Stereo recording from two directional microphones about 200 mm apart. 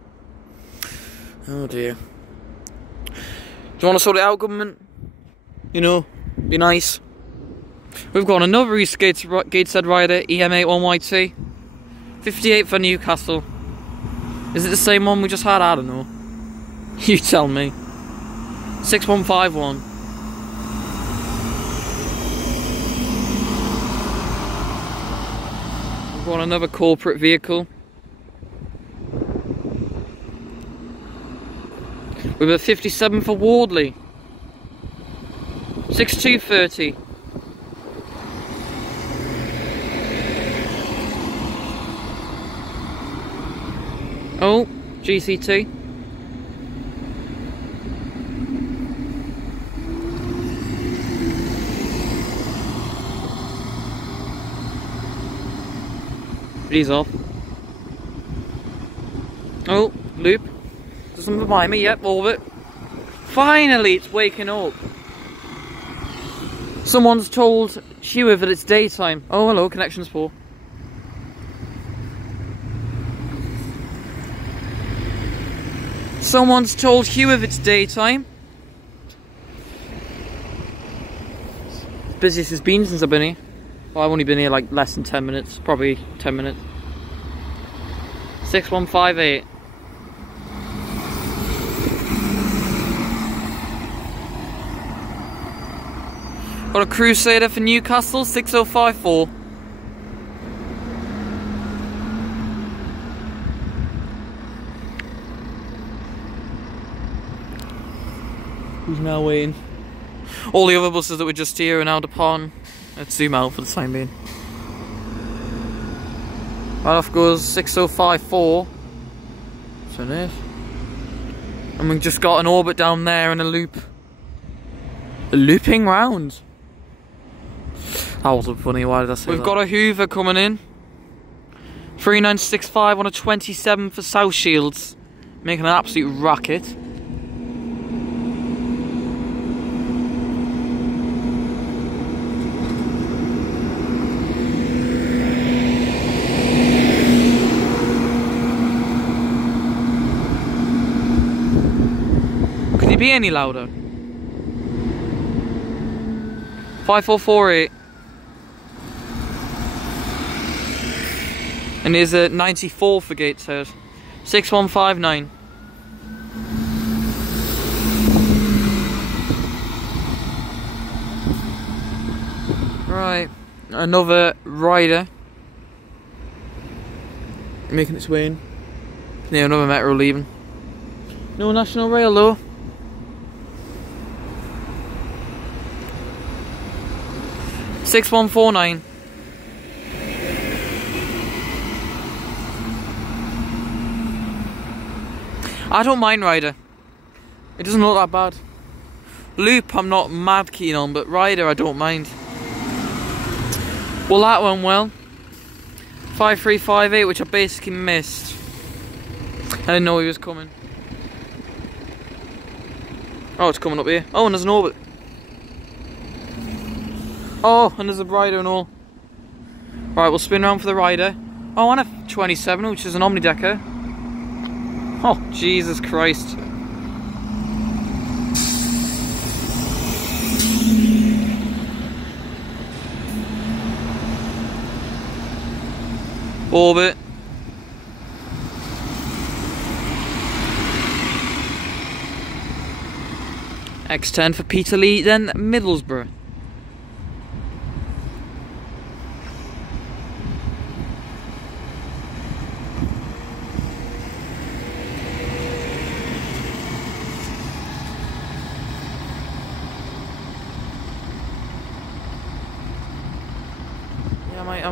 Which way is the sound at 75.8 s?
40° left (ahead or behind).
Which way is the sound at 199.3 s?
5° right (ahead or behind).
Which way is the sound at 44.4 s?
Centre (ahead or behind).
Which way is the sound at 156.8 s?
5° left (ahead or behind).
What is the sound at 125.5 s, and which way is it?
Speech, 10° left (ahead or behind).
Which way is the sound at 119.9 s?
20° left (ahead or behind).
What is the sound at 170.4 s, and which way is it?
Vehicle, 30° left (ahead or behind).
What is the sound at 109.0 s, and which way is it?
Speech, 25° left (ahead or behind).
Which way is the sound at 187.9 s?
5° left (ahead or behind).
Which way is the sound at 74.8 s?
75° left (ahead or behind).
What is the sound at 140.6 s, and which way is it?
Vehicle, 30° left (ahead or behind).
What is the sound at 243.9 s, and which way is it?
Speech, 5° left (ahead or behind).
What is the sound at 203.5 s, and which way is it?
Vehicle, 10° left (ahead or behind).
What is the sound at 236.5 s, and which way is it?
Speech, centre (ahead or behind).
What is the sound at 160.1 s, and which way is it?
Vehicle, 30° left (ahead or behind).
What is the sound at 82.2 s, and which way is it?
Speech, 10° left (ahead or behind).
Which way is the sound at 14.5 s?
Centre (ahead or behind).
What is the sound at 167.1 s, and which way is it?
Vehicle, 20° left (ahead or behind).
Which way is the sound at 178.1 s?
25° right (ahead or behind).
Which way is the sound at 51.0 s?
60° left (ahead or behind).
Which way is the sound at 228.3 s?
25° left (ahead or behind).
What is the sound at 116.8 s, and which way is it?
Speech, 15° left (ahead or behind).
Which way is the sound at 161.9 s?
Centre (ahead or behind).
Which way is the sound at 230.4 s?
25° left (ahead or behind).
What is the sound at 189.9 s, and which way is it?
Vehicle, 50° left (ahead or behind).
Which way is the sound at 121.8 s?
15° left (ahead or behind).